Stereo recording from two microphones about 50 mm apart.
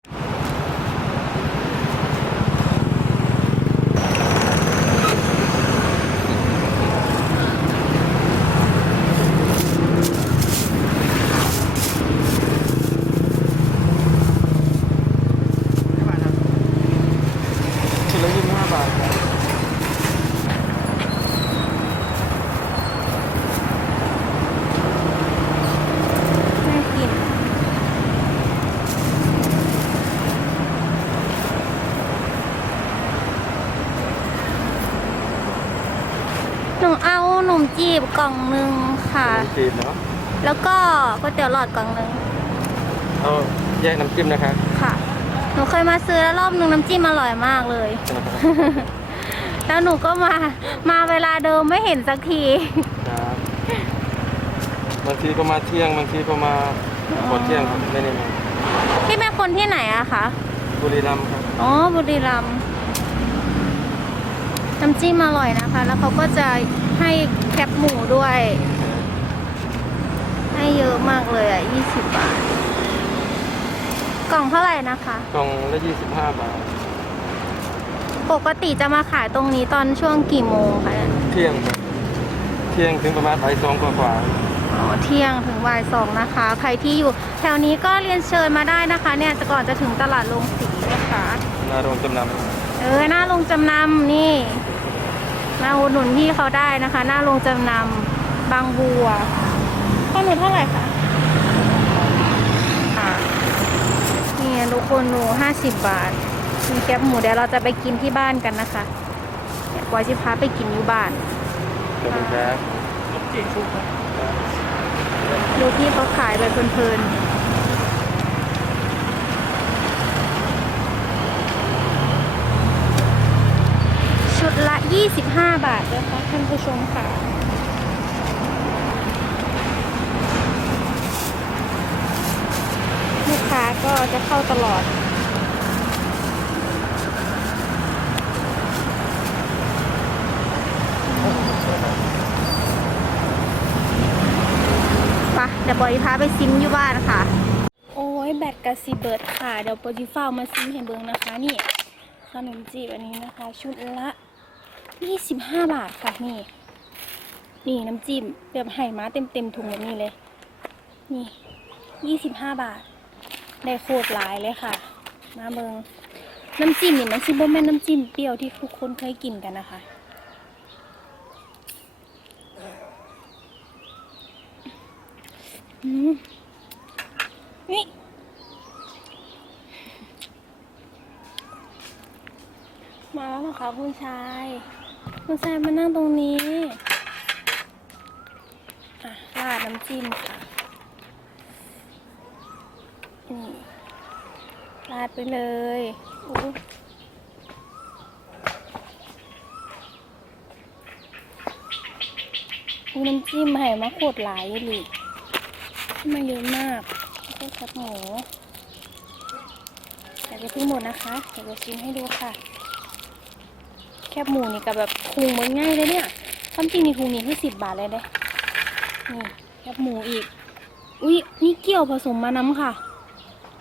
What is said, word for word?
หนูเอาหนมจีบกล่องหนึ่งค่ะจีบเนาะแล้วก็ก๋วยเตี๋ยวหลอดกล่องหนึ่งเอาแยกน้ำจิ้มนะคะค่ะหนูเคยมาซื้อแล้วรอบนึงน้ำจิ้มอร่อยมากเลยแล้วหนูก็มามาเวลาเดิมไม่เห็นสักทีครับบางทีก็มาเที่ยงบางทีก็มาก่อนเที่ยงครับไม่ได้มาที่เป็นคนที่ไหนอะคะบุรีรัมย์ครับอ๋อบุรีรัมย์น้ำจิ้มอร่อยนะคะแล้วเขาก็จะให้แคปหมูด้วยให้เยอะมากเลยอ่ะยี่สิบบาทกล่องเท่าไหร่นะคะกล่องละยี่สิบห้าบาทปกติจะมาขายตรงนี้ตอนช่วงกี่โมงคะเที่ยงครับเที่ยงถึงประมาณบ่ายสองกว่าๆอ๋อเที่ยงถึงบ่ายสองนะคะใครที่อยู่แถวนี้ก็เรียนเชิญมาได้นะคะเนี่ยจะก่อนจะถึงตลาดโรงสีนะคะหน้าโรงจำนำเออหน้าโรงจำนำนี่มาอุดหนุนพี่เขาได้นะคะหน้าโรงจำนำบางบัวข้าวหนูเท่าไหร่คะนี่ทุกคนหนูห้าสิบบาทมีแคบหมูเดี๋ยวเราจะไปกินที่บ้านกันนะคะเดี๋ยวกว่าจะพาไปกินอยู่บ้านขอบคุณครับดูพี่เขาขายแบบเพลินๆชุดละยี่สิบห้าบาทนะคะท่านผู้ชมค่ะลูกค้าก็จะเข้าตลอดไปเดี๋ยวบอยพาไปซิมอยู่บ้านค่ะโอ้ยแบตกระสีเบิร์ดค่ะเดี๋ยวบอยฟ้ามาซิมให้เบิ้งนะคะนี่ขนมจีบอันนี้นะคะชุดละยี่สิบห้าบาทค่ะนี่นี่น้ำจิ้มแบบไห่ม้าเต็มเต็มถุงแบบนี้เลยนี่ยี่สิบห้าบาทได้โคตรหลายเลยค่ะมาเบิงน้ำจิ้มนี่มันซิบแม่นน้ำจิ้มเปรี้ยวที่ทุกคนเคยกินกันนะคะอืมนี่มาแล้วนะคะคุณชายคุณชายมานั่งตรงนี้อ่ะราดน้ำจิ้มค่ะนี่ราดไปเลยโอ้น้ำจิ้มให้มาโคตรหลายเลยมาเยอะมากแล้วก็แคบหมูแต่จะทิ้งหมดนะคะเดี๋ยวจะชิมให้ดูค่ะแคบหมูนี่กับแบบคุงมันง่ายเลยเนี่ยความจริงนี่คุงนี่ให้สิบบาทเลยเด้นี่แคบหมูอีกอุ้ยนี่เกี๊ยวผสมมะน้ำค่ะ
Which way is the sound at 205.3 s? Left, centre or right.
Left.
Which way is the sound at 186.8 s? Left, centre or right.
Centre.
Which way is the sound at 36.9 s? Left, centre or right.
Centre.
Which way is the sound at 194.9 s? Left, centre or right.
Centre.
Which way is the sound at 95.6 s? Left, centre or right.
Centre.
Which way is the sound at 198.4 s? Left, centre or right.
Left.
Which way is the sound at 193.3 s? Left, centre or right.
Centre.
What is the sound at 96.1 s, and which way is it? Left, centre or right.
Speech, centre.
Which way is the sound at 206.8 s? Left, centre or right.
Left.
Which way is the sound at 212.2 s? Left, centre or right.
Centre.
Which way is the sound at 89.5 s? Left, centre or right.
Centre.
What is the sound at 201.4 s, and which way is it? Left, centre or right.
Bird, left.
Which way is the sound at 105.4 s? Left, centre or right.
Centre.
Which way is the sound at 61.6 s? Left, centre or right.
Centre.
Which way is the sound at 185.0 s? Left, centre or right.
Left.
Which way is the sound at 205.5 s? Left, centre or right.
Centre.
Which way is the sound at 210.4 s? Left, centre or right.
Centre.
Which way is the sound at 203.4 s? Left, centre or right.
Centre.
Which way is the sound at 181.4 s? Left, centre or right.
Centre.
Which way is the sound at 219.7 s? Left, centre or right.
Left.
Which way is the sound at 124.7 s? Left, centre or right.
Centre.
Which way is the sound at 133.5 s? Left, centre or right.
Centre.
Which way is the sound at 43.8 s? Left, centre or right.
Left.